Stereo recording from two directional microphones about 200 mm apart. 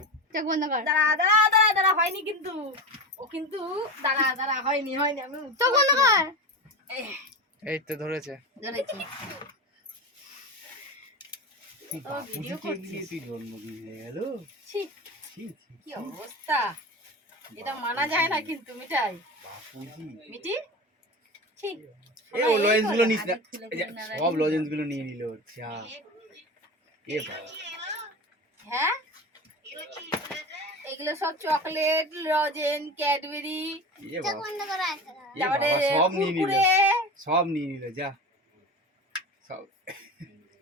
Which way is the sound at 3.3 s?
30° right (ahead or behind).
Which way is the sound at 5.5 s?
15° right (ahead or behind).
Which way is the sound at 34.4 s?
Centre (ahead or behind).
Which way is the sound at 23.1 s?
65° right (ahead or behind).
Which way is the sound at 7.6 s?
5° right (ahead or behind).